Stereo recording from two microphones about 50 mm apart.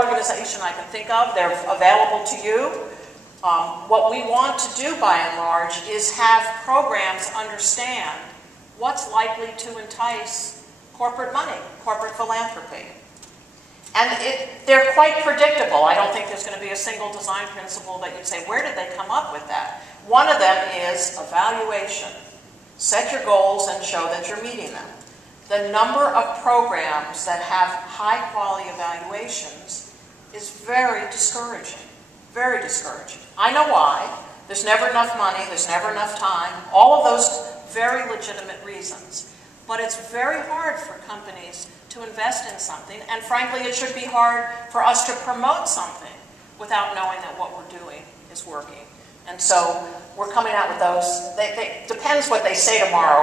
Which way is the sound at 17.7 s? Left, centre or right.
Centre.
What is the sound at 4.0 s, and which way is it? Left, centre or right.
A woman's voice, centre.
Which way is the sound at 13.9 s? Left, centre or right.
Centre.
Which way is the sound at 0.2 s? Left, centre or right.
Centre.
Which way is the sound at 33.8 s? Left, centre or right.
Left.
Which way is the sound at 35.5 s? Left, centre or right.
Centre.